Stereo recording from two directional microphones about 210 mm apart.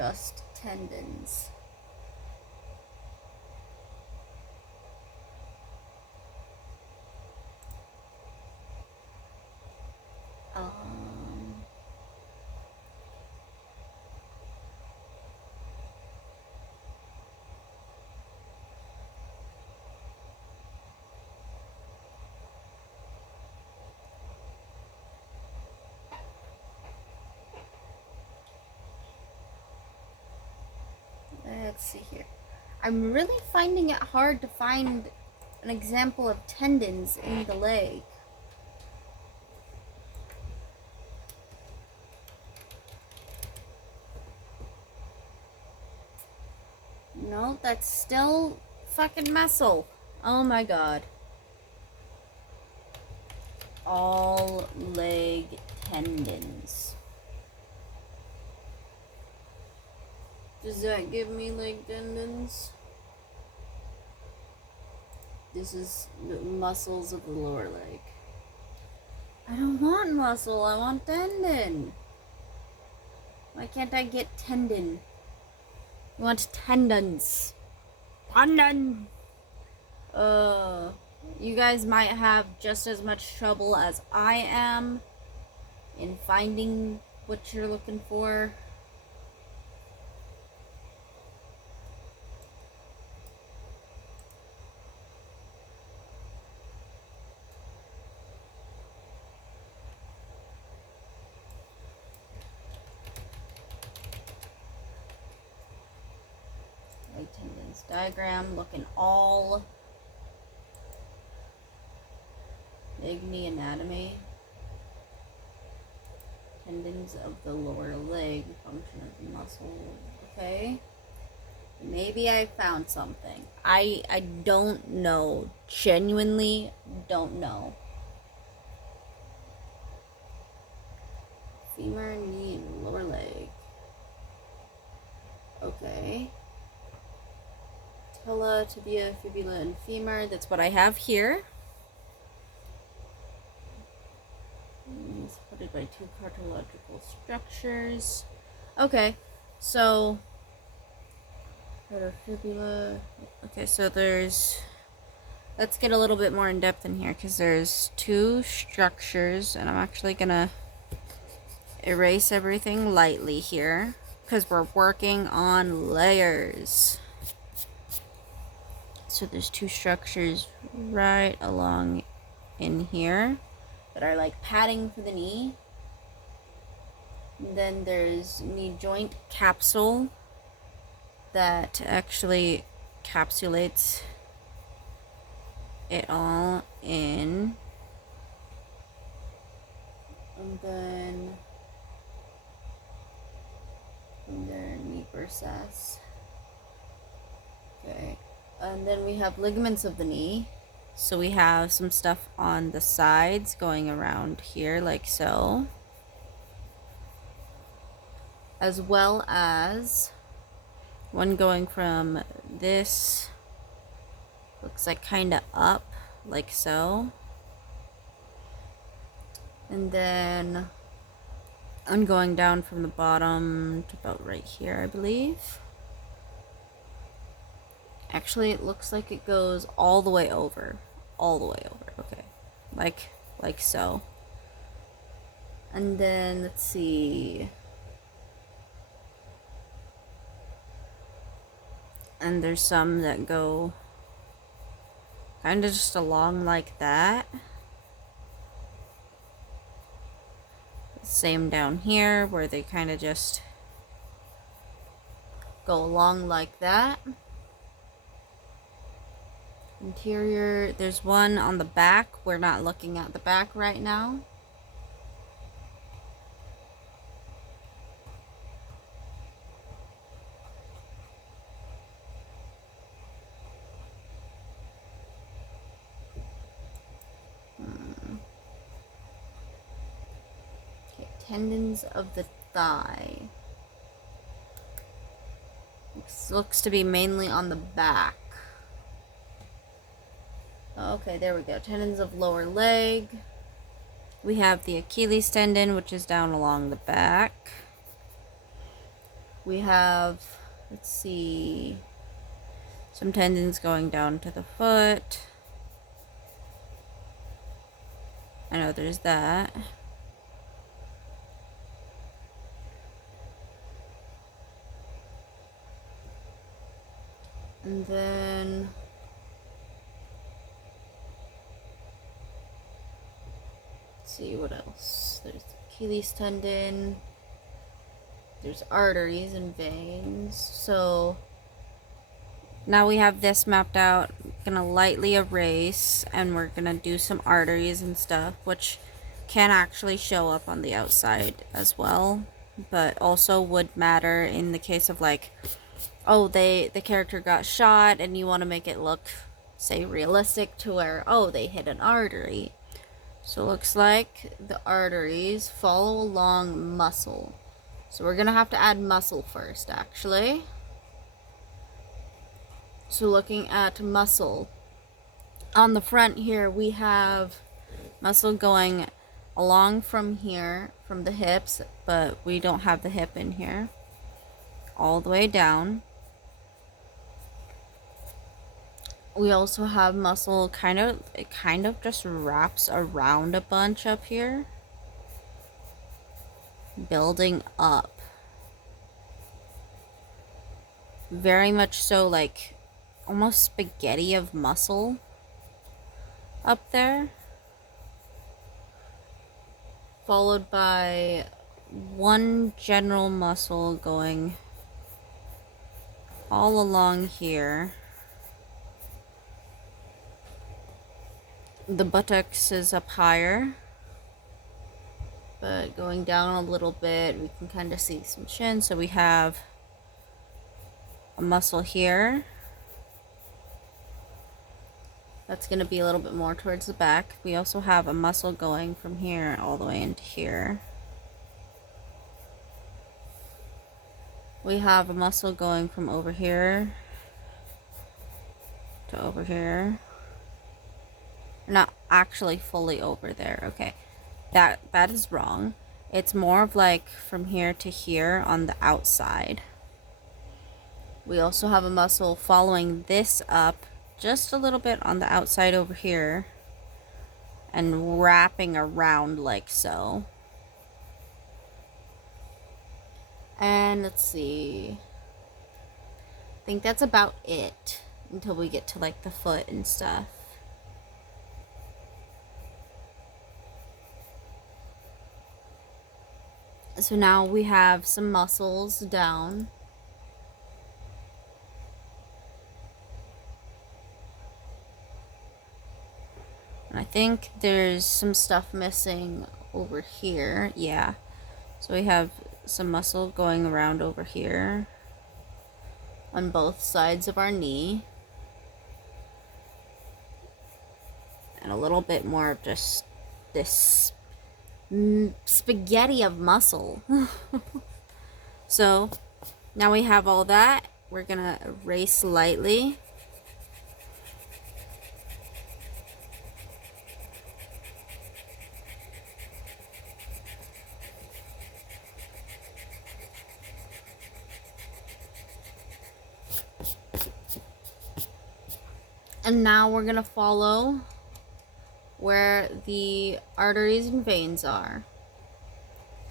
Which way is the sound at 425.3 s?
60° right (ahead or behind).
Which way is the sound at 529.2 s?
60° right (ahead or behind).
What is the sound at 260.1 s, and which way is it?
Speech, 60° right (ahead or behind).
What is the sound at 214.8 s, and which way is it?
Speech, 60° right (ahead or behind).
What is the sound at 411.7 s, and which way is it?
Speech, 50° right (ahead or behind).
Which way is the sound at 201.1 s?
60° right (ahead or behind).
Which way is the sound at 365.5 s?
50° right (ahead or behind).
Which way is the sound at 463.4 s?
55° right (ahead or behind).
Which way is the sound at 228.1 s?
60° right (ahead or behind).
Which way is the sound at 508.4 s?
55° right (ahead or behind).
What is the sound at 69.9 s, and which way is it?
Speech, 55° right (ahead or behind).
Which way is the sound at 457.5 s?
50° right (ahead or behind).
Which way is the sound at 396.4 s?
50° right (ahead or behind).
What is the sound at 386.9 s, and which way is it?
A woman's voice, 50° right (ahead or behind).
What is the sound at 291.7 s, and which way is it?
A woman's voice, 60° right (ahead or behind).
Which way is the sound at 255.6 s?
60° right (ahead or behind).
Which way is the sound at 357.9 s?
60° right (ahead or behind).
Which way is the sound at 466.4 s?
55° right (ahead or behind).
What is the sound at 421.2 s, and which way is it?
Speech, 50° right (ahead or behind).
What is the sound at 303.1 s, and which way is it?
Speech, 55° right (ahead or behind).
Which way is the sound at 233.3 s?
55° right (ahead or behind).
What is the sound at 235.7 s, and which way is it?
A woman's voice, 60° right (ahead or behind).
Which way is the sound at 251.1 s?
55° right (ahead or behind).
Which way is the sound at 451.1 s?
60° right (ahead or behind).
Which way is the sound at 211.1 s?
55° right (ahead or behind).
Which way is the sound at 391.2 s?
50° right (ahead or behind).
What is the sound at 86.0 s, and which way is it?
A woman's voice, 60° right (ahead or behind).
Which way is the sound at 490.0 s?
60° right (ahead or behind).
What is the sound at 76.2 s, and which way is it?
A woman's voice, 60° right (ahead or behind).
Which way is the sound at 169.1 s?
50° right (ahead or behind).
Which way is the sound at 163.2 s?
60° right (ahead or behind).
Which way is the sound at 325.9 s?
60° right (ahead or behind).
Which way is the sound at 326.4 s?
60° right (ahead or behind).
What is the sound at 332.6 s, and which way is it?
A woman's voice, 50° right (ahead or behind).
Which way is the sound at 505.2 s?
60° right (ahead or behind).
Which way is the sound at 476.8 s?
50° right (ahead or behind).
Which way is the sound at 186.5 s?
60° right (ahead or behind).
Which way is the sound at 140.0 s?
50° right (ahead or behind).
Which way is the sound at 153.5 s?
60° right (ahead or behind).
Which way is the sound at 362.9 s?
60° right (ahead or behind).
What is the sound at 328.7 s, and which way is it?
A woman's voice, 60° right (ahead or behind).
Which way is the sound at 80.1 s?
60° right (ahead or behind).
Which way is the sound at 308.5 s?
55° right (ahead or behind).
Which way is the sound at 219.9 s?
60° right (ahead or behind).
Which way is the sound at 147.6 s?
40° right (ahead or behind).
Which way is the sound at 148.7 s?
60° right (ahead or behind).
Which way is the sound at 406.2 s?
50° right (ahead or behind).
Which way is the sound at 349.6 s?
60° right (ahead or behind).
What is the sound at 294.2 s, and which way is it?
Speech, 55° right (ahead or behind).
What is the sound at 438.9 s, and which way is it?
Speech, 50° right (ahead or behind).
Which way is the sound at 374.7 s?
50° right (ahead or behind).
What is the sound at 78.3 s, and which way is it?
A woman's voice, 60° right (ahead or behind).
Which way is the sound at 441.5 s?
55° right (ahead or behind).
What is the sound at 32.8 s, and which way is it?
A woman's voice, 60° right (ahead or behind).